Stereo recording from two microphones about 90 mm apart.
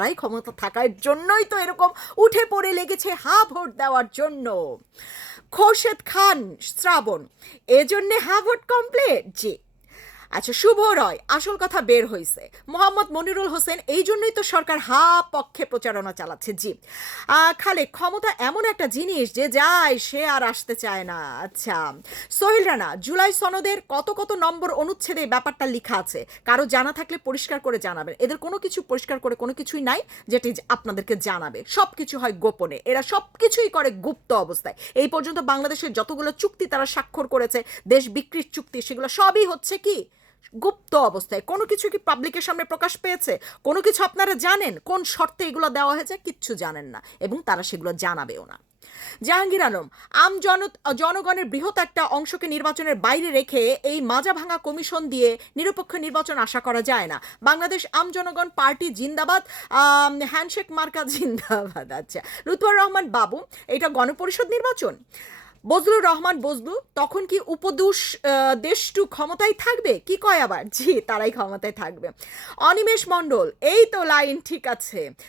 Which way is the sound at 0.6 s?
35° left (ahead or behind).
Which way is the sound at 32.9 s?
50° left (ahead or behind).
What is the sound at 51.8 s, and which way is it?
Speech, 40° left (ahead or behind).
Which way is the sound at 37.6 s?
45° left (ahead or behind).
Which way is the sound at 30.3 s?
50° left (ahead or behind).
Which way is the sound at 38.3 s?
50° left (ahead or behind).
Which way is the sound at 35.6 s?
50° left (ahead or behind).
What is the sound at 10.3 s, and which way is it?
A woman's voice, 50° left (ahead or behind).